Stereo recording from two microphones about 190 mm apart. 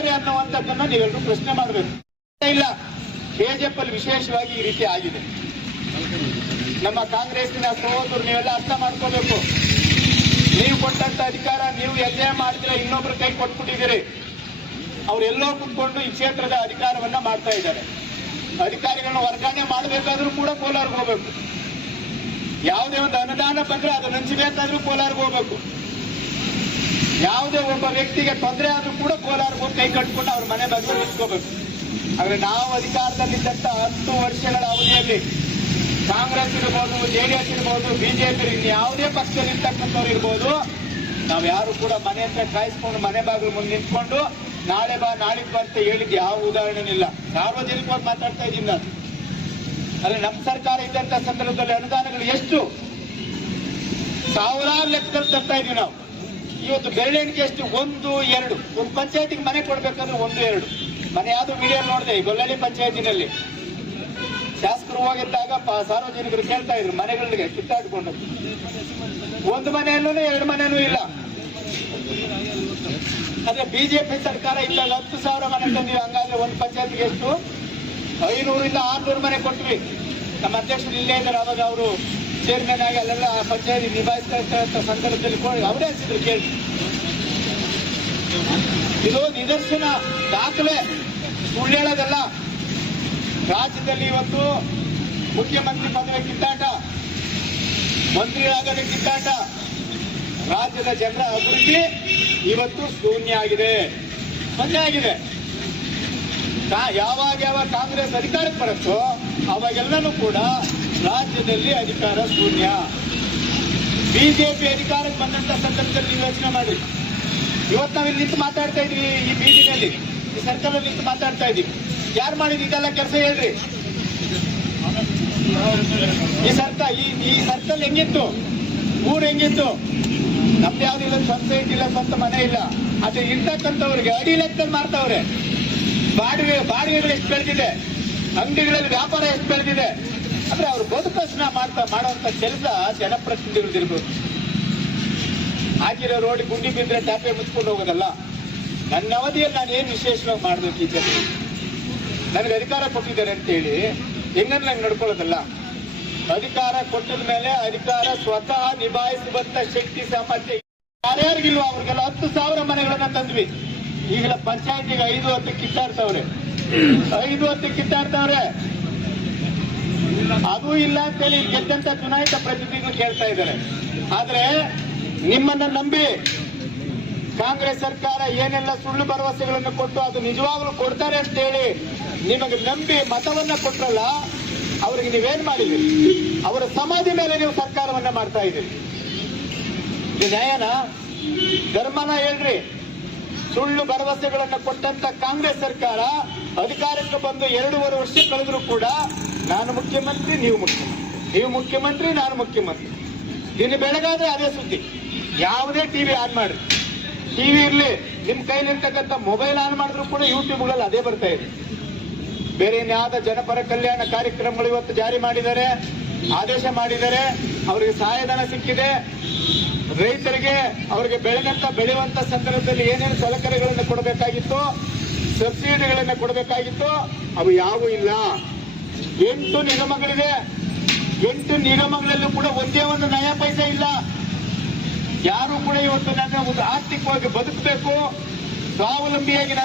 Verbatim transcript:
ಅನ್ನುವಂಥದ್ದನ್ನು ನೀವೆಲ್ಲರೂ ಪ್ರಶ್ನೆ ಮಾಡಬೇಕು. ಇಲ್ಲ, ಕೆಜಿಎಫ್ ಅಲ್ಲಿ ವಿಶೇಷವಾಗಿ ಈ ರೀತಿ ಆಗಿದೆ. ನಮ್ಮ ಕಾಂಗ್ರೆಸ್ಸಿನ ಸಹೋದರರು ನೀವೆಲ್ಲ ಅರ್ಥ ಮಾಡ್ಕೋಬೇಕು. ನೀವು ಕೊಟ್ಟಂತ ಅಧಿಕಾರ ನೀವು ಎಲ್ಲೇ ಮಾಡಿದ್ರೆ ಇನ್ನೊಬ್ರು ಕೈ ಕೊಟ್ಬಿಟ್ಟಿದ್ದೀರಿ. ಅವರೆಲ್ಲೋ ಕುತ್ಕೊಂಡು ಈ ಕ್ಷೇತ್ರದ ಅಧಿಕಾರವನ್ನ ಮಾಡ್ತಾ ಇದ್ದಾರೆ. ಅಧಿಕಾರಿಗಳನ್ನ ವರ್ಗಾವಣೆ ಮಾಡಬೇಕಾದ್ರೂ ಕೂಡ ಕೋಲಾರ್ಗೆ ಹೋಗ್ಬೇಕು. ಯಾವುದೇ ಒಂದು ಅನುದಾನ ಬಂದ್ರೆ ಅದನ್ನ ಹಂಚಬೇಕಾದ್ರೂ ಕೋಲಾರ್ಗೆ ಹೋಗ್ಬೇಕು. ಯಾವುದೇ ಒಬ್ಬ ವ್ಯಕ್ತಿಗೆ ತೊಂದರೆ ಆದ್ರೂ ಕೂಡ ಕೋಲಾರ್ಗೆ ಹೋಗಿ ಕೈ ಕಟ್ಕೊಂಡು ಅವ್ರ ಮನೆ ಬಗ್ಗೆ ನಿಲ್ಸ್ಕೋಬೇಕು. ಆದ್ರೆ ನಾವು ಅಧಿಕಾರದಲ್ಲಿದ್ದಂತ ಹತ್ತು ವರ್ಷಗಳ ಅವಧಿಯಲ್ಲಿ ಕಾಂಗ್ರೆಸ್ ಇರ್ಬೋದು, ಜೆಡಿಎಸ್ ಇರ್ಬೋದು, ಬಿಜೆಪಿ ಯಾವುದೇ ಪಕ್ಷದಲ್ಲಿರ್ತಕ್ಕಂಥವ್ರು ಇರ್ಬೋದು, ನಾವ್ ಯಾರು ಕೂಡ ಮನೆ ಅಂತ ಕಾಯಿಸ್ಕೊಂಡು ಮನೆ ಬಾಗಿಲು ಮುಂದೆ ನಿಂತ್ಕೊಂಡು ನಾಳೆ ಬಾ ನಾಳಿದ್ ಬಾ ಅಂತ ಹೇಳಿದ್ ಯಾವ ಉದಾಹರಣೆನಿಲ್ಲ. ಸಾರ್ವಜನಿಕವಾಗಿ ಮಾತಾಡ್ತಾ ಇದ್ದೀನಿ ನಾನು. ಅಲ್ಲ, ನಮ್ಮ ಸರ್ಕಾರ ಇದ್ದಂತ ಸಂದರ್ಭದಲ್ಲಿ ಅನುದಾನಗಳು ಎಷ್ಟು ಸಾವಿರಾರು ಲೆಕ್ಕದಲ್ಲಿ ತರ್ತಾ ಇದೀವಿ ನಾವು. ಇವತ್ತು ಬೆರಳೆಣಿಕೆ ಎಷ್ಟು? ಒಂದು ಎರಡು. ಒಂದು ಪಂಚಾಯತಿಗೆ ಮನೆ ಕೊಡ್ಬೇಕಂದ್ರೆ ಒಂದು ಎರಡು ಮನೆ. ಯಾವ್ದು ವಿಡಿಯೋ ನೋಡಿದೆ ಈ ಗೊಲ್ಲಳ್ಳಿ ಪಂಚಾಯತಿನಲ್ಲಿ ಶಾಸಕರು ಹೋಗಿದ್ದಾಗ ಸಾರ್ವಜನಿಕರು ಕೇಳ್ತಾ ಇದ್ರು ಮನೆಗಳಿಗೆ ಕಿತ್ತಾಡ್ಕೊಂಡು. ಒಂದು ಮನೆಯಲ್ಲೂ ಎರಡು ಮನೆನೂ ಇಲ್ಲ. ಅದೇ ಬಿಜೆಪಿ ಸರ್ಕಾರ ಇದ್ದಾಗ ಹತ್ತು ಸಾವಿರ ಮನೆ ತಂದಿವಿ. ಹಂಗಾದ್ರೆ ಒಂದು ಪಂಚಾಯತ್ಗೆ ಎಷ್ಟು? ಐನೂರಿಂದ ಆರ್ನೂರು ಮನೆ ಕೊಟ್ವಿ. ನಮ್ಮ ಅಧ್ಯಕ್ಷರು ಇಲ್ಲೇ ಇದ್ದಾರೆ. ಅವಾಗ ಅವರು ಚೇರ್ಮನ್ ಆಗಿ ಅಲ್ಲೆಲ್ಲ ಪಂಚಾಯತಿ ನಿಭಾಯಿಸ್ತಾ ಇರ್ತಕ್ಕಂಥ ಸಂದರ್ಭದಲ್ಲಿ ಅವರೇ ಅನ್ಸಿದ್ರು ಕೇಳಿ. ಇದು ನಿದರ್ಶನ, ದಾಖಲೆ, ಸುಳ್ಳು ಹೇಳೋದಲ್ಲ. ರಾಜ್ಯದಲ್ಲಿ ಇವತ್ತು ಮುಖ್ಯಮಂತ್ರಿ ಪದವಿ ಕಿತ್ತಾಟ, ಮಂತ್ರಿಗಳಾಗದೆ ಕಿತ್ತಾಟ, ರಾಜ್ಯದ ಜನರ ಅಭಿವೃದ್ಧಿ ಇವತ್ತು ಶೂನ್ಯ ಆಗಿದೆ, ಶೂನ್ಯ ಆಗಿದೆ. ಯಾವಾಗ ಯಾವಾಗ ಕಾಂಗ್ರೆಸ್ ಅಧಿಕಾರಕ್ಕೆ ಬರುತ್ತೋ ಅವಾಗೆಲ್ಲನೂ ಕೂಡ ರಾಜ್ಯದಲ್ಲಿ ಅಧಿಕಾರ ಶೂನ್ಯ. ಬಿಜೆಪಿ ಅಧಿಕಾರಕ್ಕೆ ಬಂದಂತ ಸಂದರ್ಭದಲ್ಲಿ ನೀವು ಯೋಚನೆ ಮಾಡಿ. ಇವತ್ತು ನಾವಿಲ್ಲಿ ನಿಂತು ಮಾತಾಡ್ತಾ ಇದೀವಿ, ಈ ಬೀದಿನಲ್ಲಿ ಈ ಸರ್ಕಲಲ್ಲಿ ನಿಂತು ಮಾತಾಡ್ತಾ ಇದೀವಿ. ಯಾರು ಮಾಡಿದ್ ಇದೆಲ್ಲ ಕೆಲಸ ಹೇಳ್ರಿ? ಈ ಸರ್ಕ ಈ ಈ ಸರ್ಕಲ್ ಹೆಂಗಿತ್ತು? ಊರು ಹೆಂಗಿತ್ತು? ನಮ್ದು ಯಾವ್ದಿಲ್ಲ, ಸ್ವಂತ ಇಲ್ಲ, ಸ್ವಂತ ಮನೆ ಇಲ್ಲ. ಅದೇ ಇರ್ತಕ್ಕಂಥವ್ರಿಗೆ ಅಡಿ ಲೆಕ್ಕದಲ್ಲಿ ಮಾರ್ತಾವ್ರೆ. ಬಾಡಿಗೆ ಬಾಡಿಗೆಗಳು ಎಷ್ಟು ಬೆಳೆದಿದೆ, ಅಂಗಡಿಗಳಲ್ಲಿ ವ್ಯಾಪಾರ ಎಷ್ಟು ಬೆಳೆದಿದೆ ಅಂದ್ರೆ ಅವ್ರು ಬದುಕಸ್ನ ಮಾಡ್ತಾ ಮಾಡುವಂತ ಕೆಲಸ ಜನಪ್ರತಿನಿಧಿಗಳಿರ್ಬೇಕು. ಹಾಕಿರೋ ರೋಡ್ ಗುಂಡಿ ಬಿದ್ದರೆ ಟ್ಯಾಪೆ ಮುಚ್ಕೊಂಡು ಹೋಗೋದಲ್ಲ. ನನ್ನ ಅವಧಿಯಲ್ಲಿ ನಾನು ಏನ್ ವಿಶೇಷವಾಗಿ ಮಾಡ್ಬೇಕು? ಈ ಜನ ನನಗೆ ಅಧಿಕಾರ ಕೊಟ್ಟಿದ್ದಾರೆ ಅಂತೇಳಿ ಹೆಂಗಂದ್ರೆ ನಂಗೆ ನಡ್ಕೊಳ್ಳೋದಲ್ಲ. ಅಧಿಕಾರ ಕೊಟ್ಟದ ಮೇಲೆ ಅಧಿಕಾರ ಸ್ವತಃ ನಿಭಾಯಿಸುವಂತ ಶಕ್ತಿ ಸಾಮರ್ಥ್ಯ ಯಾರ್ಯಾರಿಗಿಲ್ವ ಅವ್ರಿಗೆಲ್ಲ ಹತ್ತು ಸಾವಿರ ಮನೆಗಳನ್ನ ತಂದ್ವಿ. ಈಗಲ ಪಂಚಾಯತಿಗೆ ಐದು ಹತ್ತು ಕಿತ್ತಾಡ್ತಾವ್ರೆ, ಐದು ಹತ್ತು ಕಿತ್ತಾಡ್ತಾವ್ರೆ. ಅದು ಇಲ್ಲ ಅಂತೇಳಿ ಗೆದ್ದಂತ ಚುನಾಯಿತ ಪ್ರತಿನಿಧಿಗಳು ಕೇಳ್ತಾ ಇದ್ದಾರೆ. ಆದ್ರೆ ನಿಮ್ಮನ್ನ ನಂಬಿ ಕಾಂಗ್ರೆಸ್ ಸರ್ಕಾರ ಏನೆಲ್ಲ ಸುಳ್ಳು ಭರವಸೆಗಳನ್ನು ಕೊಟ್ಟು ಅದು ನಿಜವಾಗ್ಲೂ ಕೊಡ್ತಾರೆ ಅಂತ ಹೇಳಿ ನಿಮಗೆ ನಂಬಿ ಮತವನ್ನ ಕೊಟ್ರಲ್ಲ, ಅವ್ರಿಗೆ ನೀವೇನ್ ಮಾಡಿದ್ರಿ? ಅವರ ಸಮಾಧಿ ಮೇಲೆ ನೀವು ಸರ್ಕಾರವನ್ನ ಮಾಡ್ತಾ ಇದ್ದೀರಿ. ಇದು ನ್ಯಾಯನ? ಧರ್ಮನ ಹೇಳ್ರಿ. ಸುಳ್ಳು ಭರವಸೆಗಳನ್ನ ಕೊಟ್ಟಂತ ಕಾಂಗ್ರೆಸ್ ಸರ್ಕಾರ ಅಧಿಕಾರಕ್ಕೆ ಬಂದು ಎರಡೂವರೆ ವರ್ಷ ಕಳೆದ್ರು ಕೂಡ ನಾನು ಮುಖ್ಯಮಂತ್ರಿ, ನೀವು ಮುಖ್ಯಮಂತ್ರಿ, ನೀವು ಮುಖ್ಯಮಂತ್ರಿ, ನಾನು ಮುಖ್ಯಮಂತ್ರಿ. ದಿನ ಬೆಳಗಾದ್ರೆ ಅದೇ ಸುದ್ದಿ. ಯಾವುದೇ ಟಿವಿ ಆನ್ ಮಾಡ್ರಿ, ಟಿವಿ ಇರ್ಲಿ, ನಿಮ್ ಕೈಲಿರ್ತಕ್ಕಂಥ ಮೊಬೈಲ್ ಆನ್ ಮಾಡಿದ್ರು ಕೂಡ ಯೂಟ್ಯೂಬ್ಗಳಲ್ಲಿ ಅದೇ ಬರ್ತಾ ಇದೆ. ಬೇರೆ ಇನ್ಯಾವುದ ಜನಪರ ಕಲ್ಯಾಣ ಕಾರ್ಯಕ್ರಮಗಳು ಇವತ್ತು ಜಾರಿ ಮಾಡಿದ್ದಾರೆ, ಆದೇಶ ಮಾಡಿದ್ದಾರೆ. ಅವರಿಗೆ ಸಹಾಯಧನ ಸಿಕ್ಕಿದೆ. ರೈತರಿಗೆ ಅವರಿಗೆ ಬೆಳೆದಂತ ಬೆಳೆಯುವಂತ ಸಂದರ್ಭದಲ್ಲಿ ಏನೇನು ಸಲಕರಣೆಗಳನ್ನು ಕೊಡಬೇಕಾಗಿತ್ತು, ಸಬ್ಸಿಡಿಗಳನ್ನು ಕೊಡಬೇಕಾಗಿತ್ತು, ಅವು ಯಾವೂ ಇಲ್ಲ. ಎಂಟು ನಿಗಮಗಳಿದೆ. ಎಂಟು ನಿಗಮಗಳಲ್ಲೂ ಕೂಡ ಒಂದೇ ಒಂದು ನಯಾ ಪೈಸೆ ಇಲ್ಲ. ಯಾರು ಕೂಡ ಇವತ್ತು ನನ್ನ ಆರ್ಥಿಕವಾಗಿ ಬದುಕಬೇಕು, ಸ್ವಾವಲಂಬಿಯಾಗಿ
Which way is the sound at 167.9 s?
25° right (ahead or behind).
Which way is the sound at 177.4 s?
30° right (ahead or behind).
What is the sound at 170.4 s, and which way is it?
A man's voice, 25° right (ahead or behind).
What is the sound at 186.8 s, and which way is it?
A man's voice, 20° right (ahead or behind).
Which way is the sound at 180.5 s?
25° right (ahead or behind).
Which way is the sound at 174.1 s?
25° right (ahead or behind).